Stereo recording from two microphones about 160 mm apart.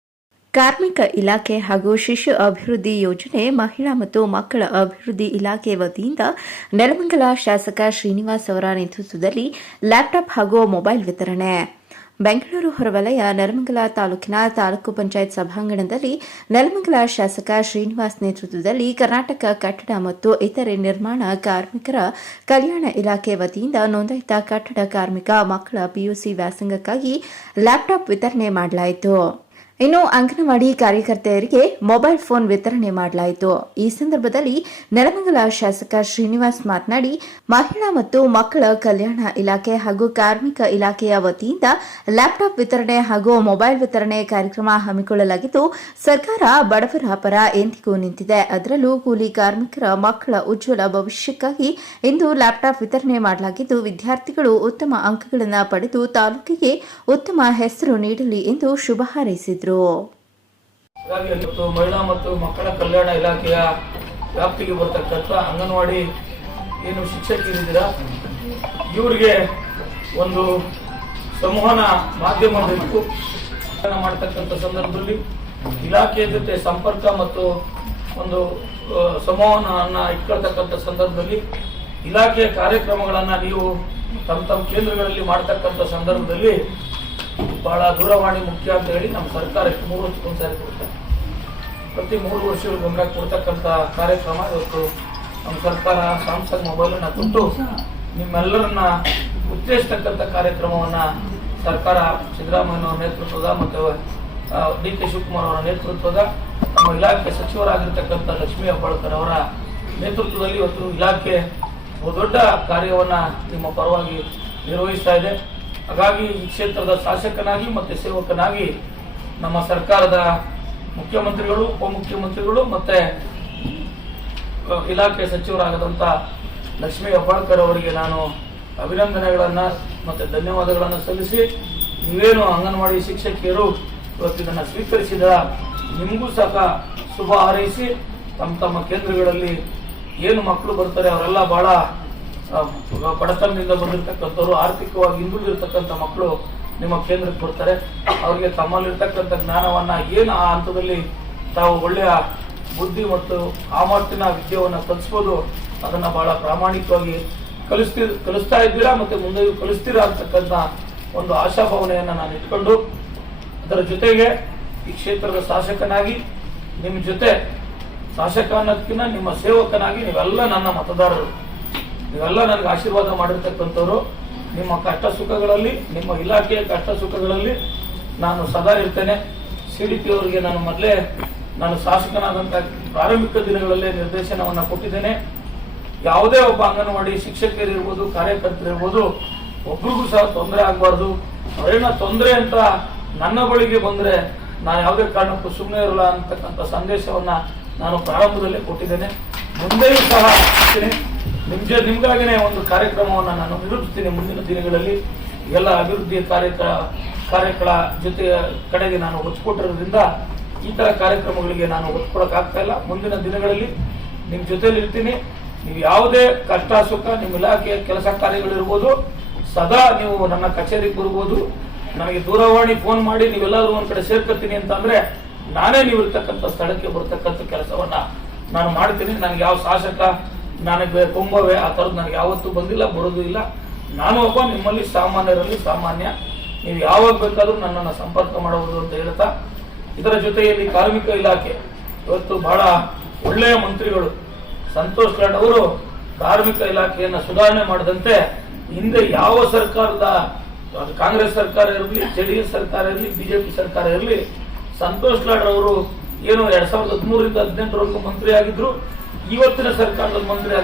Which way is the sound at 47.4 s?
20° right (ahead or behind).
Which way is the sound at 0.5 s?
10° right (ahead or behind).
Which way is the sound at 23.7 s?
15° right (ahead or behind).